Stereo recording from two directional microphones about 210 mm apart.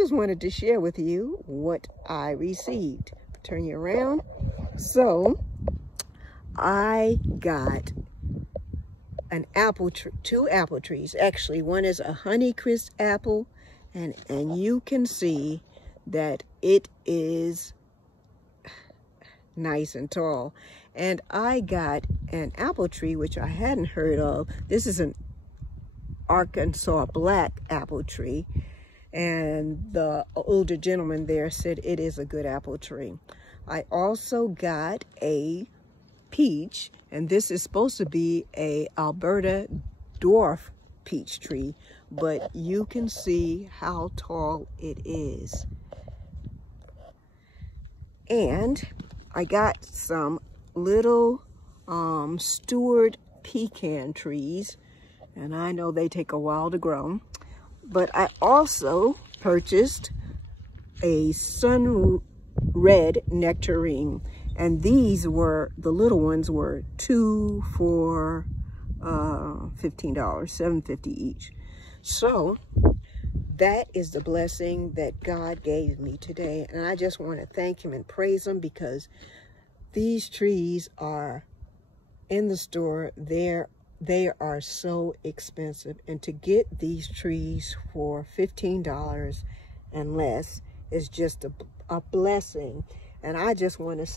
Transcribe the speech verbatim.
Just wanted to share with you what I received. Turn you around. So I got an apple tree, two apple trees. Actually, one is a Honeycrisp apple, and and you can see that it is nice and tall. And I got an apple tree which I hadn't heard of. This is an Arkansas black apple tree, and the older gentleman there said it is a good apple tree. I also got a peach, and this is supposed to be a Alberta dwarf peach tree, but you can see how tall it is. And I got some little um, Stewart pecan trees, and I know they take a while to grow. But I also purchased a sun red nectarine, and these were, the little ones were two for uh, fifteen dollars, seven fifty each. So that is the blessing that God gave me today, and I just want to thank him and praise him, because these trees are in the store. They're They are so expensive, and to get these trees for fifteen dollars and less is just a, a blessing. And I just want to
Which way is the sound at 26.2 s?
15° right (ahead or behind).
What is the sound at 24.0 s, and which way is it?
Speech, 15° right (ahead or behind).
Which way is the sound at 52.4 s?
Centre (ahead or behind).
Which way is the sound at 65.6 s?
20° right (ahead or behind).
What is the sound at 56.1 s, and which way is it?
Speech, 5° right (ahead or behind).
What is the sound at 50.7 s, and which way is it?
Speech, 5° right (ahead or behind).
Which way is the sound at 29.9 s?
5° right (ahead or behind).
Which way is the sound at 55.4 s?
15° right (ahead or behind).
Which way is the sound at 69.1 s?
5° right (ahead or behind).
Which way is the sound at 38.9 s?
20° right (ahead or behind).